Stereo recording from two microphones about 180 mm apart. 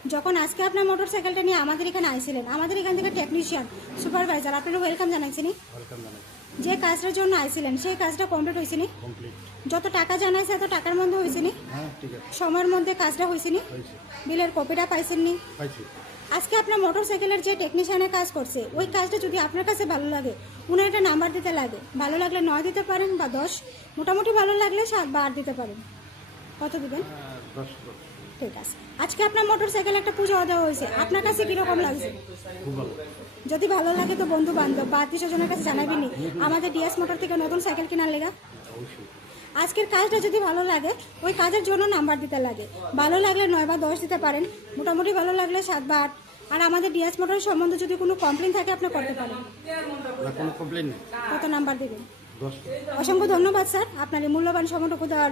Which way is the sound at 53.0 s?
25° left (ahead or behind).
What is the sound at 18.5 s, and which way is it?
A woman's voice, 30° left (ahead or behind).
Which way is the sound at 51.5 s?
30° left (ahead or behind).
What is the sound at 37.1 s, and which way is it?
A woman's voice, 30° left (ahead or behind).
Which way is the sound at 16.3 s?
30° left (ahead or behind).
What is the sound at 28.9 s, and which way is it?
Speech, 30° left (ahead or behind).